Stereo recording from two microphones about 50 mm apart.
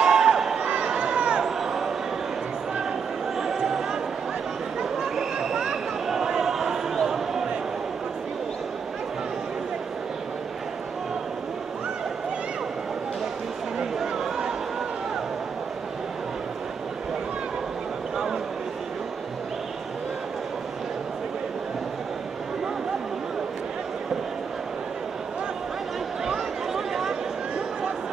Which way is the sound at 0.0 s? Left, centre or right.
Centre.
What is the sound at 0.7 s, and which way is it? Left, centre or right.
Run, right.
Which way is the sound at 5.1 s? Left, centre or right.
Centre.